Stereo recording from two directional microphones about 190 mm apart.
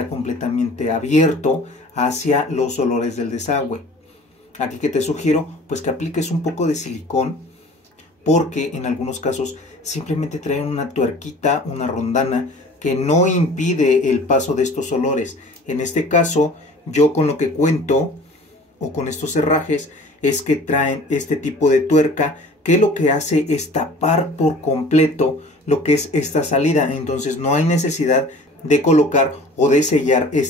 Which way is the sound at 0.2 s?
40° left (ahead or behind).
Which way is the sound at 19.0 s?
40° left (ahead or behind).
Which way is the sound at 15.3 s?
40° left (ahead or behind).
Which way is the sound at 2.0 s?
35° left (ahead or behind).